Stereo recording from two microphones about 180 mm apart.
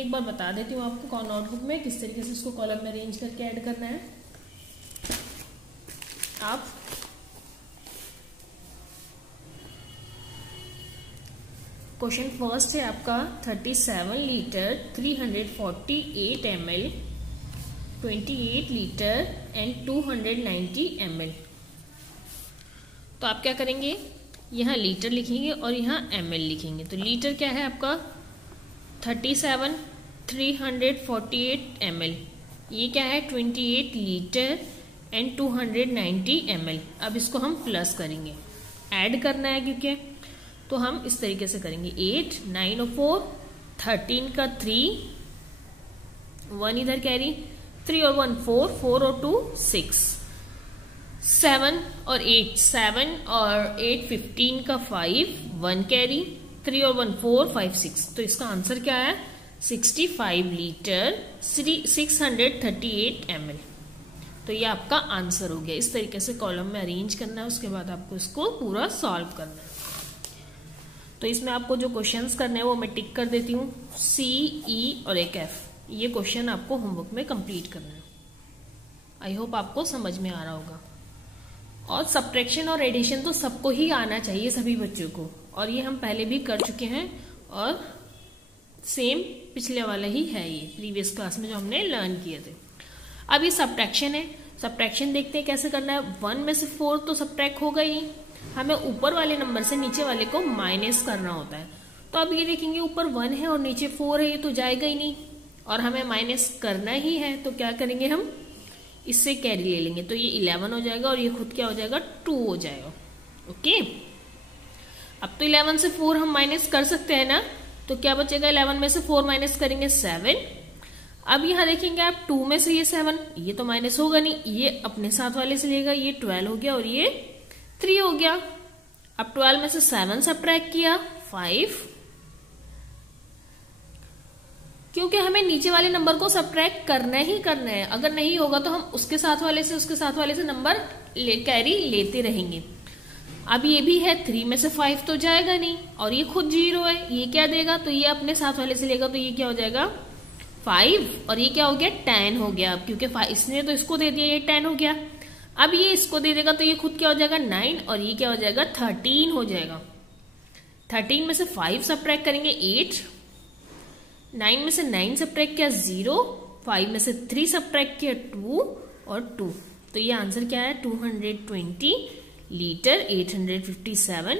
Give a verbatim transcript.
एक बार बता देती हूँ आपको नोटबुक में किस तरीके से इसको कॉलम में अरेंज करके ऐड करना है। आप क्वेश्चन फर्स्ट है आपका सैंतीस लीटर तीन सौ अड़तालीस एम एल अट्ठाईस लीटर एंड दो सौ नब्बे एम एल। तो आप क्या करेंगे, यहाँ लीटर लिखेंगे और यहाँ एम एल लिखेंगे। तो लीटर क्या है आपका सैंतीस तीन सौ अड़तालीस एम एल, ये क्या है अट्ठाईस लीटर एंड दो सौ नब्बे एम एल। अब इसको हम प्लस करेंगे, ऐड करना है क्योंकि, तो हम इस तरीके से करेंगे एट नाइन और फोर थर्टीन का थ्री, वन इधर कैरी, थ्री और वन फोर, फोर और टू सिक्स, सेवन और एट, सेवन और एट फिफ्टीन का फाइव, वन कैरी, थ्री और वन फोर, फाइव सिक्स। तो इसका आंसर क्या है पैंसठ लीटर छह सौ अड़तीस एम एल। तो ये आपका आंसर हो गया। इस तरीके से कॉलम में अरेंज करना है, उसके बाद आपको इसको पूरा सॉल्व करना है। तो इसमें आपको जो क्वेश्चंस करने हैं वो मैं टिक कर देती हूँ, सी, ई और एक एफ। ये क्वेश्चन आपको होमवर्क में कंप्लीट करना है। आई होप आपको समझ में आ रहा होगा। और सब्ट्रैक्शन और एडिशन तो सबको ही आना चाहिए, सभी बच्चों को, और ये हम पहले भी कर चुके हैं और सेम पिछले वाला ही है ये प्रीवियस क्लास में जो हमने लर्न किए थे। अब ये सब्ट्रैक्शन है, सब्ट्रैक्शन देखते हैं कैसे करना है। वन में से फोर तो सब्ट्रैक्ट होगा ही, हमें ऊपर वाले नंबर से नीचे वाले को माइनस करना होता है। तो अब ये देखेंगे ऊपर वन है और नीचे फोर है, ये तो जाएगा ही नहीं और हमें माइनस करना ही है। तो क्या करेंगे, हम इससे कैरी ले लेंगे, तो ये इलेवन हो जाएगा और ये खुद क्या हो जाएगा, टू हो जाएगा। ओके, अब तो इलेवन से फोर हम माइनस कर सकते हैं ना, तो क्या बचेगा, इलेवन में से फोर माइनस करेंगे सेवन। अब यहाँ देखेंगे आप टू में से ये सेवन, ये तो माइनस होगा नहीं, ये अपने साथ वाले से लेगा, ये ट्वेल्व हो गया और ये थ्री हो गया। अब ट्वेल्व में से सेवन सब्ट्रैक्ट किया, फाइव, क्योंकि हमें नीचे वाले नंबर को सब्ट्रैक्ट करना ही करना है। अगर नहीं होगा तो हम उसके साथ वाले से उसके साथ वाले से नंबर ले कैरी लेते रहेंगे। अब ये भी है, थ्री में से फाइव तो जाएगा नहीं और ये खुद जीरो है, ये क्या देगा, तो ये अपने साथ वाले से लेगा, तो ये क्या हो जाएगा फाइव और ये क्या हो गया टेन हो गया। अब क्योंकि इसने तो इसको दे दिया, ये टेन हो गया। अब ये इसको दे देगा तो ये खुद क्या हो जाएगा नाइन और ये क्या हो जाएगा थर्टीन हो जाएगा। थर्टीन में से फाइव सब्ट्रैक्ट करेंगे एट, नाइन में से नाइन सब्ट्रैक्ट किया जीरो, फाइव में से थ्री सब्ट्रैक्ट किया टू और टू। तो ये आंसर क्या है two hundred twenty litre at hundred fifty seven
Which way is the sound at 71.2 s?
10° right (ahead or behind).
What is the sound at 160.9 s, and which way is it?
A woman's voice, 10° right (ahead or behind).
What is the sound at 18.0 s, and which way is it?
A woman's voice, 20° right (ahead or behind).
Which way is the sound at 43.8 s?
10° right (ahead or behind).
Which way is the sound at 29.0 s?
5° right (ahead or behind).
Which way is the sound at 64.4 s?
5° right (ahead or behind).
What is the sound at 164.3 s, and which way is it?
A woman's voice, 10° right (ahead or behind).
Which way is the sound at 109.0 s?
5° right (ahead or behind).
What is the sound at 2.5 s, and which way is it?
A woman's voice, 25° right (ahead or behind).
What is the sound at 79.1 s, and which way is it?
A woman's voice, centre (ahead or behind).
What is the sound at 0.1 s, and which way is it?
A woman's voice, 25° right (ahead or behind).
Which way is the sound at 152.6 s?
5° right (ahead or behind).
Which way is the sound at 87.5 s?
5° right (ahead or behind).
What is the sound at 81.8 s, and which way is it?
A woman's voice, 10° right (ahead or behind).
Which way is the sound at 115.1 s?
5° right (ahead or behind).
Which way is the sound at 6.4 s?
15° right (ahead or behind).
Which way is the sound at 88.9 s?
Centre (ahead or behind).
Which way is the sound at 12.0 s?
15° right (ahead or behind).